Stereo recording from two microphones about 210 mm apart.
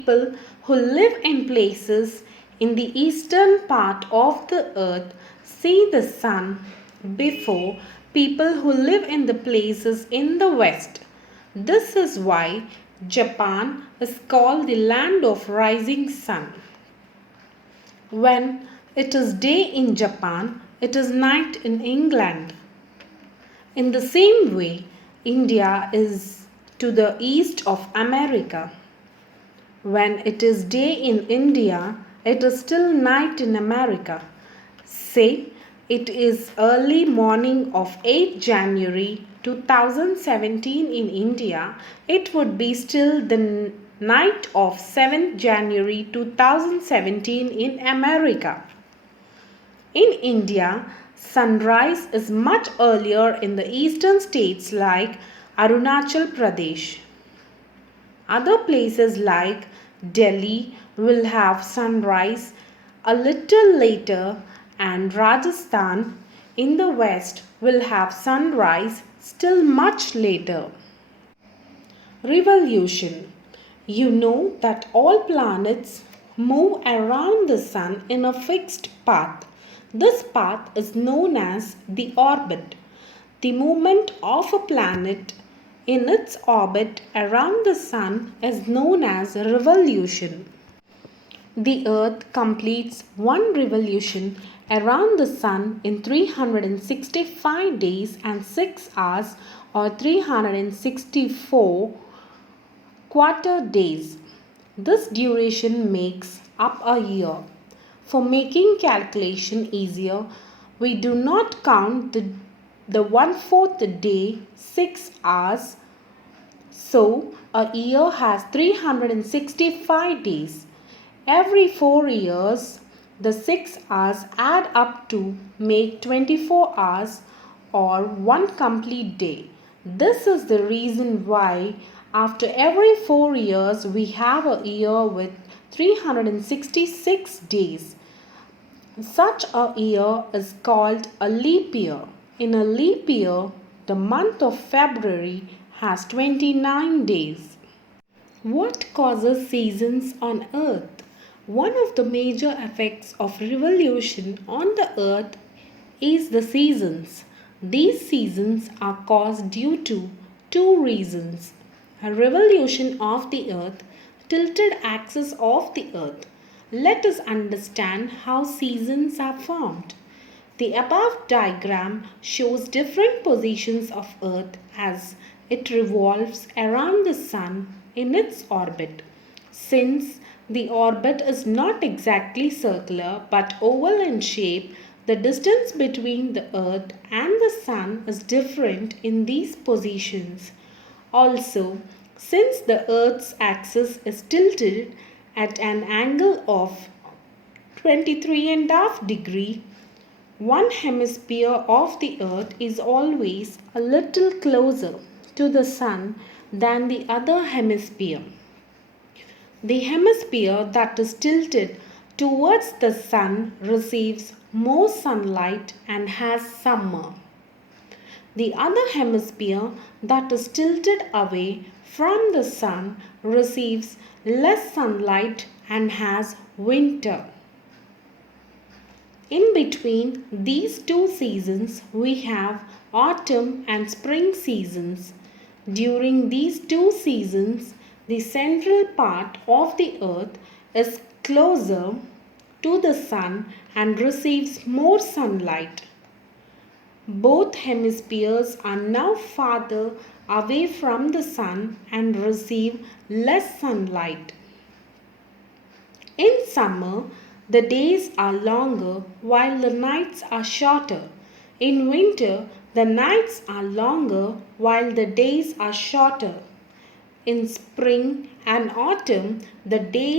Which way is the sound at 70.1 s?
25° left (ahead or behind).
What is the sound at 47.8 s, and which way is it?
A woman's voice, 15° left (ahead or behind).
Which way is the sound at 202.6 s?
30° left (ahead or behind).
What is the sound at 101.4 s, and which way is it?
A woman's voice, 20° left (ahead or behind).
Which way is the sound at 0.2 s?
25° left (ahead or behind).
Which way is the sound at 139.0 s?
25° left (ahead or behind).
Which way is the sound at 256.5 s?
30° left (ahead or behind).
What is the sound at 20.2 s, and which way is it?
A woman's voice, 25° left (ahead or behind).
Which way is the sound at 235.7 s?
30° left (ahead or behind).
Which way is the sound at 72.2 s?
25° left (ahead or behind).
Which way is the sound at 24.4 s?
20° left (ahead or behind).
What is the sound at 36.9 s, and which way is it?
Speech, 20° left (ahead or behind).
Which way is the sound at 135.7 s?
25° left (ahead or behind).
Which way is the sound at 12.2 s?
25° left (ahead or behind).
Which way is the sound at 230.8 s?
30° left (ahead or behind).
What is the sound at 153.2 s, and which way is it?
A woman's voice, 30° left (ahead or behind).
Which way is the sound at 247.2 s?
30° left (ahead or behind).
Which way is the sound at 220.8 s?
30° left (ahead or behind).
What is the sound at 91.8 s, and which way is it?
A woman's voice, 15° left (ahead or behind).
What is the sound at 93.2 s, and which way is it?
A woman's voice, 20° left (ahead or behind).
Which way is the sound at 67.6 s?
25° left (ahead or behind).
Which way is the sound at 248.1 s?
30° left (ahead or behind).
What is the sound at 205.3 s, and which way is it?
A woman's voice, 20° left (ahead or behind).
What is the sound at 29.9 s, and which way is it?
Speech, 20° left (ahead or behind).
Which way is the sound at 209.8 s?
35° left (ahead or behind).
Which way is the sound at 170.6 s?
30° left (ahead or behind).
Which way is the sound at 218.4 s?
30° left (ahead or behind).